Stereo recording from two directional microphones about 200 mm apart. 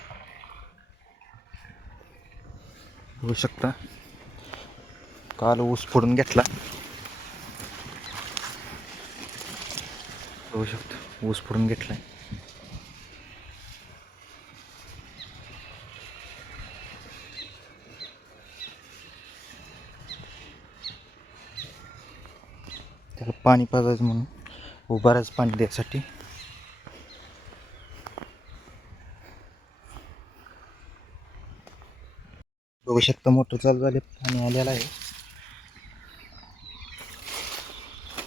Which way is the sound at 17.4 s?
55° left (ahead or behind).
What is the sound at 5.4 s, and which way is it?
Speech, 20° left (ahead or behind).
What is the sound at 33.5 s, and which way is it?
Speech, 45° left (ahead or behind).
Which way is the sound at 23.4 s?
15° left (ahead or behind).